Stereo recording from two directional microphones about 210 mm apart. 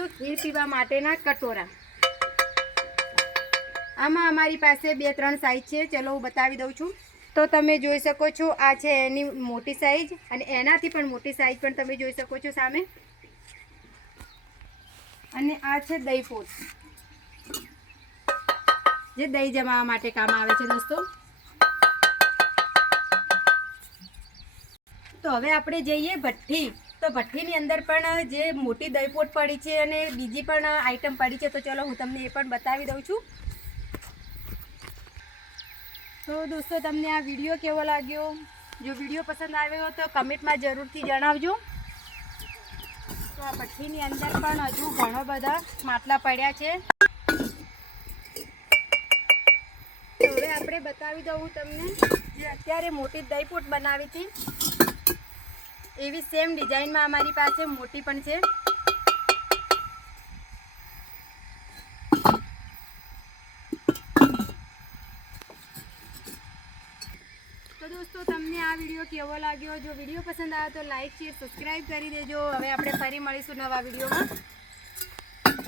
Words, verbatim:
ખીર પીવા માટેના કટોરા. આમાં અમારી પાસે બે ત્રણ સાઈઝ છે. ચલો હું બતાવી દઉં છું. તો તમે જોઈ શકો છો આ છે એની મોટી સાઈઝ અને એનાથી પણ મોટી સાઈઝ પણ તમે જોઈ શકો છો સામે. અને આ છે દહીં પોત, જે દહીં જમાવવા માટે કામ આવે છે દોસ્તો. તો હવે આપણે જઈએ ભઠ્ઠી. તો ભઠ્ઠીની અંદર પણ જે મોટી દહીં પોત પડી છે અને બીજી પણ આઈટમ પડી છે. તો ચલો હું તમને એ પણ બતાવી દઉં છું. તો દોસ્તો તમને આ વિડીયો કેવો લાગ્યો? જો વિડીયો પસંદ આવ્યો તો કમેન્ટમાં જરૂરથી જણાવજો. તો આ ભઠ્ઠીની અંદર પણ હજુ ઘણા બધા માટલા પડ્યા છે. તો હવે આપણે બતાવી દઉં તમને જે અત્યારે મોટી દહીં પોત બનાવી હતી એવી સેમ ડિઝાઇનમાં અમારી પાસે મોટી પણ છે. તો દોસ્તો તમને આ વિડીયો કેવો લાગ્યો? જો વિડીયો પસંદ આવે તો લાઈક શેર સબસ્ક્રાઈબ કરી દેજો. હવે આપણે ફરી મળીશું નવા વિડીયોમાં.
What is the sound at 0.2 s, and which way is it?
Speech, 5° left (ahead or behind).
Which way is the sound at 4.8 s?
20° left (ahead or behind).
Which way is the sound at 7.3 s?
25° left (ahead or behind).